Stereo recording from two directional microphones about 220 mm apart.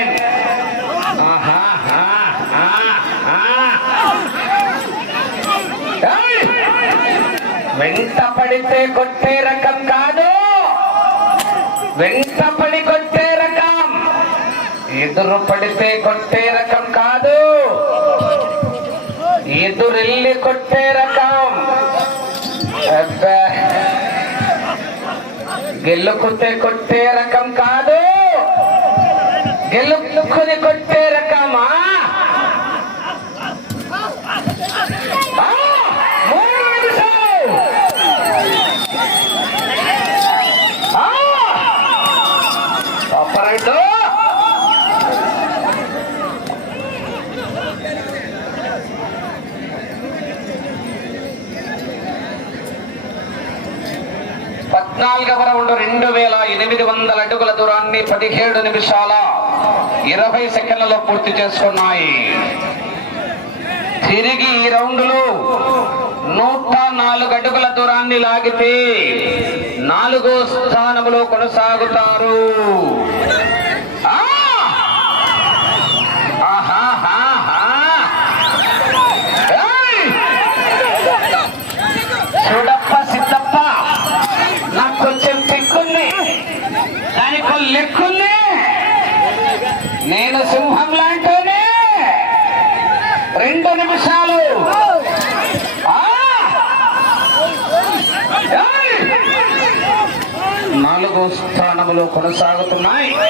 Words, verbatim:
వెంట పడితే కొట్టే రకం కాదు, వెంట పడి కొట్టే రకం, ఎదురు పడితే కొట్టే రకం కాదు, ఎదురెళ్ళి కొట్టే రకం. అబ్బా గెలుకుతే కొట్టే రకం కాదు, గెలుకుని కొట్టే రకమా. పద్నాలుగవ రౌండ్ రెండు వేల ఎనిమిది వందల అడుగుల దూరాన్ని పదిహేడు నిమిషాల ఇరవై సెకండ్లలో పూర్తి చేసుకున్నాయి. తిరిగి ఈ రౌండ్లో నూట నాలుగు అడుగుల దూరాన్ని లాగితే నాలుగో స్థానంలో కొనసాగుతారు. చూడప్ప సిద్ధప్ప, నాకు కొంచెం తిక్కుంది, దానికి లెక్కుంది, నేను సింహం లాంటోనే. రెండు నిమిషాలు నాలుగో స్థానంలో కొనసాగుతున్నాయి.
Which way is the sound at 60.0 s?
45° left (ahead or behind).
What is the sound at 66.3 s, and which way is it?
A man's voice, 45° left (ahead or behind).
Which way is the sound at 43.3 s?
40° left (ahead or behind).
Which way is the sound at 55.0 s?
45° left (ahead or behind).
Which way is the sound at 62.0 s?
45° left (ahead or behind).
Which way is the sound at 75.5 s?
20° left (ahead or behind).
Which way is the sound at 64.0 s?
45° left (ahead or behind).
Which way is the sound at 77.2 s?
50° left (ahead or behind).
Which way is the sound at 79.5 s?
50° left (ahead or behind).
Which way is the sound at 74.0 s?
45° left (ahead or behind).